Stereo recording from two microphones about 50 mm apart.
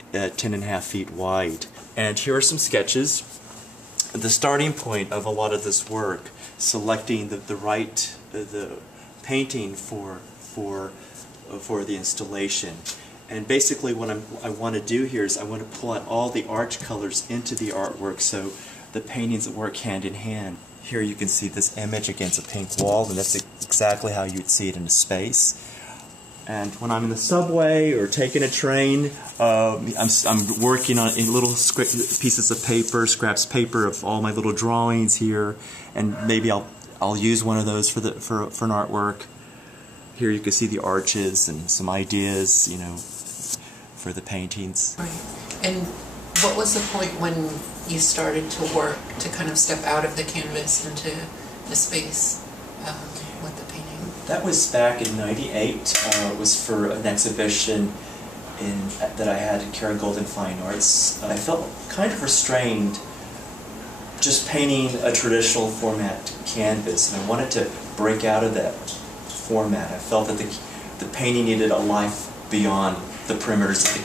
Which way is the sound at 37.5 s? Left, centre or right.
Right.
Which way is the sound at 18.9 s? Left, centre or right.
Centre.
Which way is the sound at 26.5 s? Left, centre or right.
Centre.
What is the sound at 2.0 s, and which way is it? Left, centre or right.
Speech, left.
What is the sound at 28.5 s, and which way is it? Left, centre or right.
Speech, right.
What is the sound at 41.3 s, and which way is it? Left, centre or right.
Speech, right.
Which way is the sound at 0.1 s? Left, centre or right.
Centre.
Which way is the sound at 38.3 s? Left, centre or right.
Centre.